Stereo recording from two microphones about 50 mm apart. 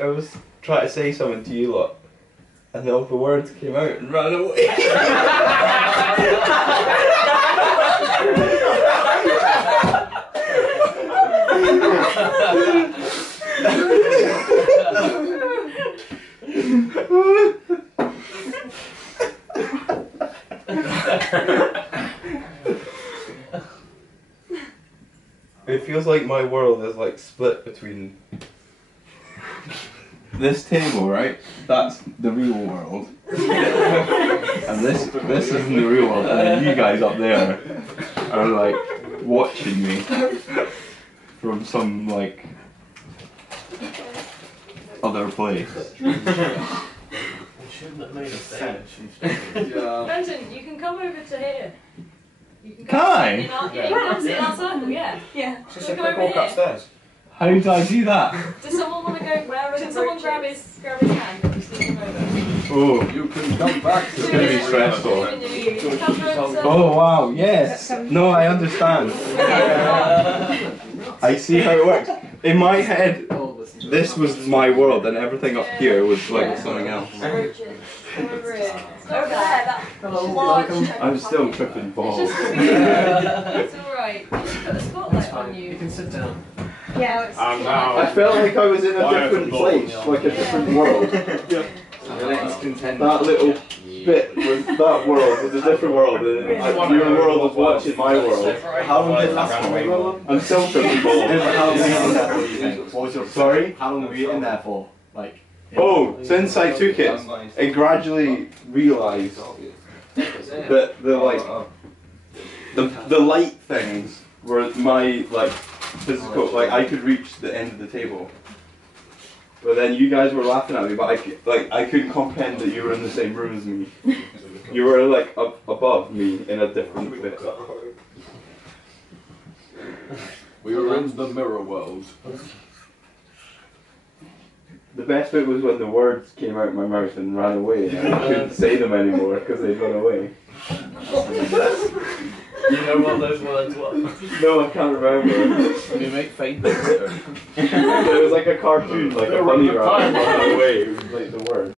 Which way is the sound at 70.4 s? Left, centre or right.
Centre.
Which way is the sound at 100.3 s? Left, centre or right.
Centre.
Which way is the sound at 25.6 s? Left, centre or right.
Centre.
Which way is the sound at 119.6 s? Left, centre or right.
Centre.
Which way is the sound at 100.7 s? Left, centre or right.
Centre.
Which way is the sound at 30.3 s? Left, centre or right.
Centre.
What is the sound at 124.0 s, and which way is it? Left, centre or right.
Speech, left.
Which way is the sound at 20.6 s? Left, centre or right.
Centre.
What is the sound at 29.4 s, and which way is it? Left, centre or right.
Dog, centre.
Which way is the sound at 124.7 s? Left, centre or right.
Centre.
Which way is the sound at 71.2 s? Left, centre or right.
Centre.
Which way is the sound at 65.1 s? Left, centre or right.
Centre.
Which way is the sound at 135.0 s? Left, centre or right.
Centre.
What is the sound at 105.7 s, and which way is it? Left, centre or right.
Speech, centre.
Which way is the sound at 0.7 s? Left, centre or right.
Centre.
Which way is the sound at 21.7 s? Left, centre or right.
Centre.